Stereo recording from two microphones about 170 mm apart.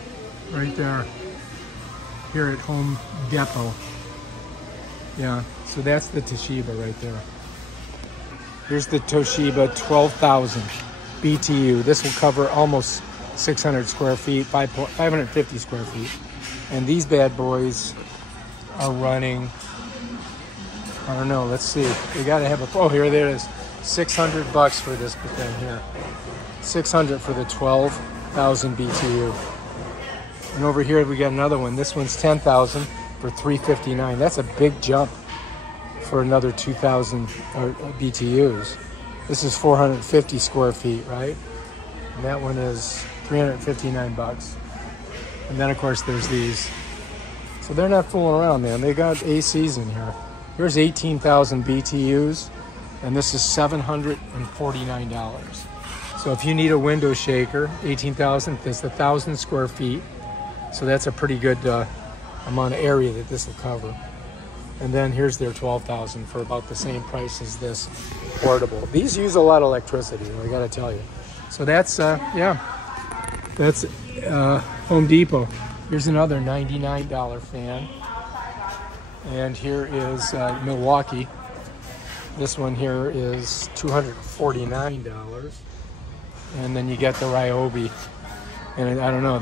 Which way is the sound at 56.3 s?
10° left (ahead or behind).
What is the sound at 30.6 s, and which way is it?
Speech, 10° left (ahead or behind).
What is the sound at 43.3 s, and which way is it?
Speech, 5° left (ahead or behind).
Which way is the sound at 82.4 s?
10° left (ahead or behind).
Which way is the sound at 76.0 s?
Centre (ahead or behind).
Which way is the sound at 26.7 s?
5° left (ahead or behind).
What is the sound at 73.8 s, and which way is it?
Speech, 10° left (ahead or behind).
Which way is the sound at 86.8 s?
5° left (ahead or behind).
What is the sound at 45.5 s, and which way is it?
Speech, 5° left (ahead or behind).